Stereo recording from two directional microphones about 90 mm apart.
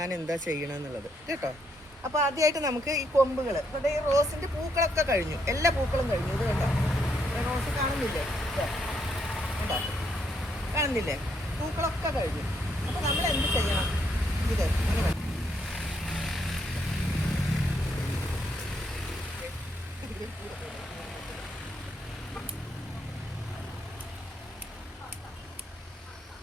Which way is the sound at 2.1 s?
40° right (ahead or behind).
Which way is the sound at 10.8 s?
35° right (ahead or behind).